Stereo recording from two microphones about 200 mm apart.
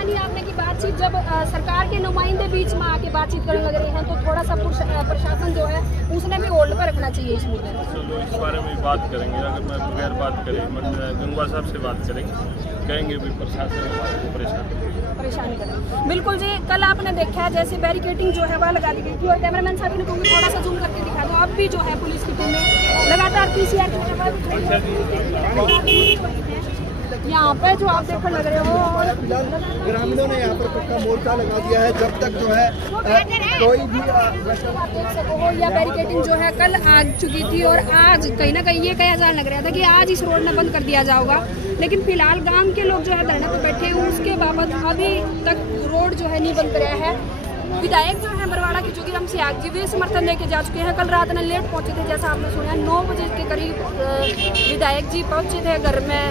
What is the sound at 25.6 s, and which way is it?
Speech, 25° right (ahead or behind).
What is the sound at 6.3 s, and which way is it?
Speech, 10° right (ahead or behind).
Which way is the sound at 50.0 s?
5° right (ahead or behind).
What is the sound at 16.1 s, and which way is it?
Speech, 10° right (ahead or behind).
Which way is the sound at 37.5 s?
45° left (ahead or behind).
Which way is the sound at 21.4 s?
35° left (ahead or behind).